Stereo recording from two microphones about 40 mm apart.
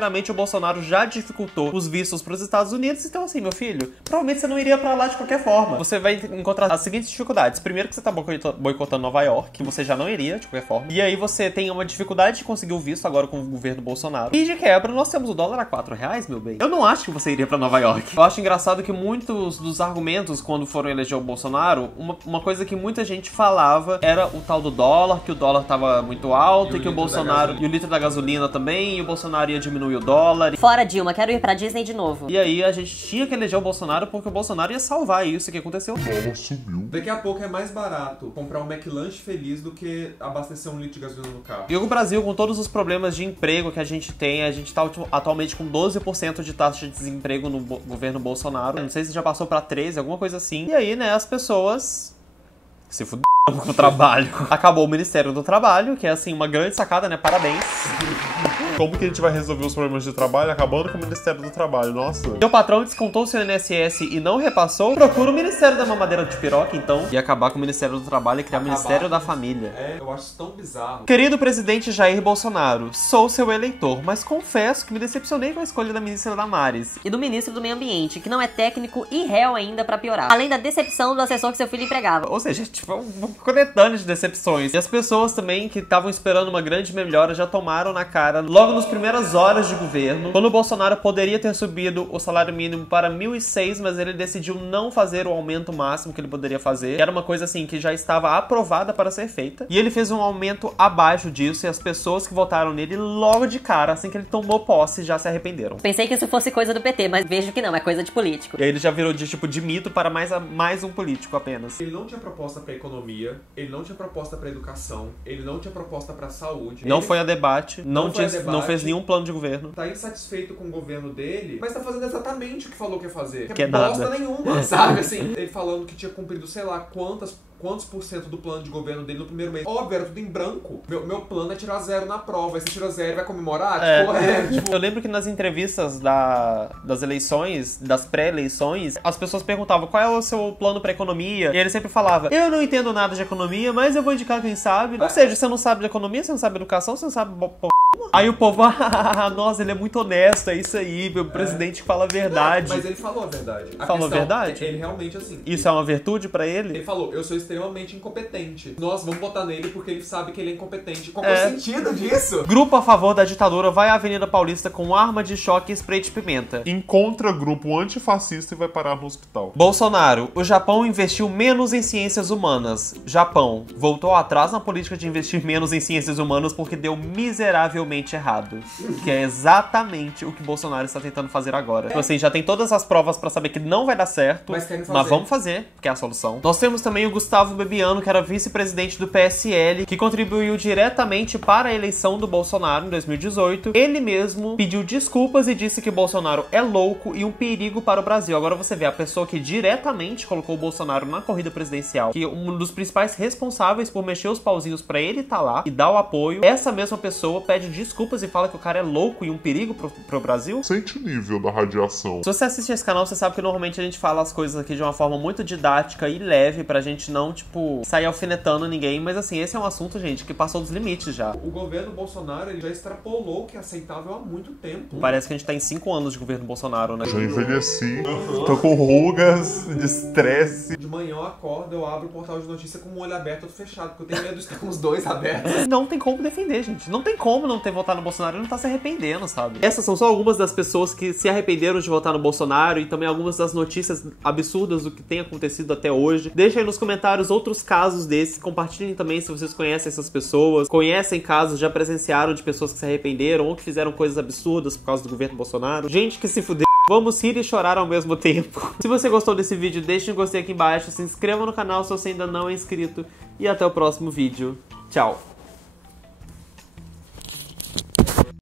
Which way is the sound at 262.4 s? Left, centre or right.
Right.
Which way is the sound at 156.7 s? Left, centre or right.
Centre.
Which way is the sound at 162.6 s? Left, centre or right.
Centre.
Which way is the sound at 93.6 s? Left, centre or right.
Right.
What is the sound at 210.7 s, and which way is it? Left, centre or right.
Speech, right.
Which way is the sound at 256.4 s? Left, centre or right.
Centre.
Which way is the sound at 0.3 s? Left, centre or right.
Centre.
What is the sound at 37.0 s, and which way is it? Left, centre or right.
Speech, centre.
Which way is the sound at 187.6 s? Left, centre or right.
Centre.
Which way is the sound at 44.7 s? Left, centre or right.
Centre.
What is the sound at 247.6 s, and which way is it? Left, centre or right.
Speech, centre.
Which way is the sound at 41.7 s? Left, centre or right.
Centre.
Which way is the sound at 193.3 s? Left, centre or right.
Right.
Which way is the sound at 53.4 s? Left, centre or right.
Centre.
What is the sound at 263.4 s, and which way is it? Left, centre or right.
Speech, right.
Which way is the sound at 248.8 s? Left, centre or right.
Centre.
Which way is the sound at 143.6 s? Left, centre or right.
Centre.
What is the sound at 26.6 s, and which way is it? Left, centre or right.
Speech, right.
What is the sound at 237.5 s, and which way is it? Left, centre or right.
Speech, right.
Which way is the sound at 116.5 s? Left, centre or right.
Centre.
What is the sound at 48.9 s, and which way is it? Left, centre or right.
Speech, right.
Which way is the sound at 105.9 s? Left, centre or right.
Right.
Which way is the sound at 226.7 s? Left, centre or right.
Centre.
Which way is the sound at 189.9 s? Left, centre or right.
Centre.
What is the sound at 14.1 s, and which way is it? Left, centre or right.
Speech, right.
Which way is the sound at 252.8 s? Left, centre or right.
Centre.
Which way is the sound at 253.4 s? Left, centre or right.
Centre.